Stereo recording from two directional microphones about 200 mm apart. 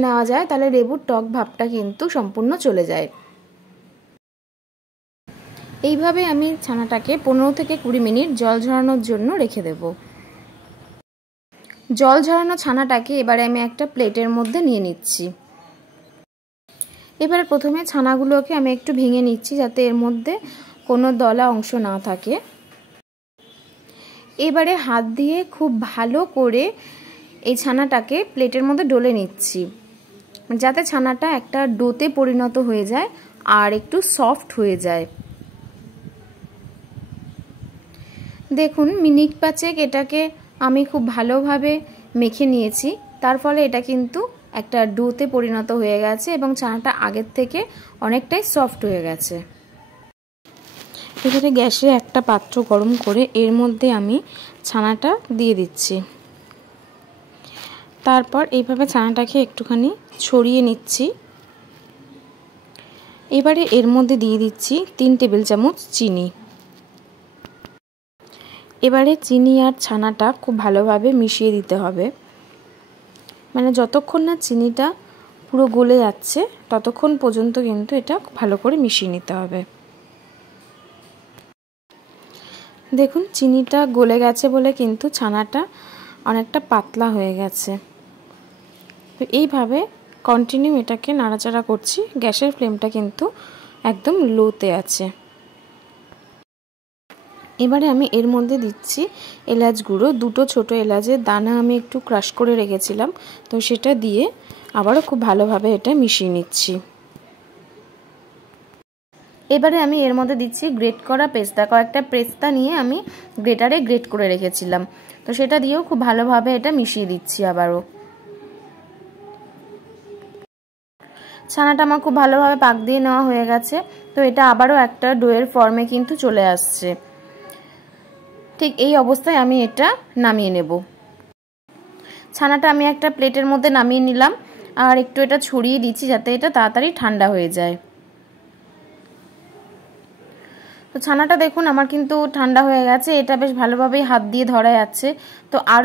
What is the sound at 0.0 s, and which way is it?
A woman's voice, 20° right (ahead or behind).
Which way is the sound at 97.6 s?
20° right (ahead or behind).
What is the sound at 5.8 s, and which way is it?
A woman's voice, 20° right (ahead or behind).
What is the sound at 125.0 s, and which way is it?
A woman's voice, 15° right (ahead or behind).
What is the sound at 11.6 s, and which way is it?
A woman's voice, 20° right (ahead or behind).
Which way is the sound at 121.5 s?
15° right (ahead or behind).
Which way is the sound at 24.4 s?
15° right (ahead or behind).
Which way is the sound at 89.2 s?
15° right (ahead or behind).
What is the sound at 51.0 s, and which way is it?
A woman's voice, 20° right (ahead or behind).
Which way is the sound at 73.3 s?
20° right (ahead or behind).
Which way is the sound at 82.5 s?
20° right (ahead or behind).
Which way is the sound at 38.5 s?
10° right (ahead or behind).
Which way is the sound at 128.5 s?
20° right (ahead or behind).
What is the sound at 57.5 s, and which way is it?
Speech, 20° right (ahead or behind).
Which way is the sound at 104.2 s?
20° right (ahead or behind).